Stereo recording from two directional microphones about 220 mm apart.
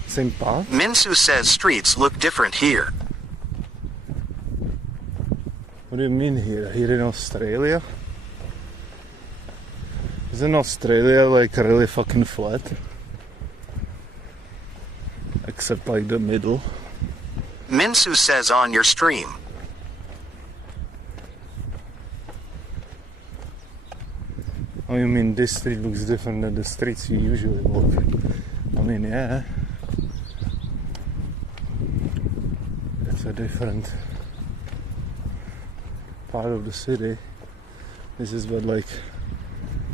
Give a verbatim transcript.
Same path? Minsu says streets look different here. What do you mean here? Here in Australia? Isn't Australia like really fucking flat? Except like the middle. Minsu says on your stream. Oh, you mean this street looks different than the streets you usually walk? I mean, yeah. It's a different part of the city. This is what like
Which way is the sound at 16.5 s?
30° right (ahead or behind).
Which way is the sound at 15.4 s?
10° right (ahead or behind).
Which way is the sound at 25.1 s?
15° right (ahead or behind).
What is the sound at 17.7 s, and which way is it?
Speech, centre (ahead or behind).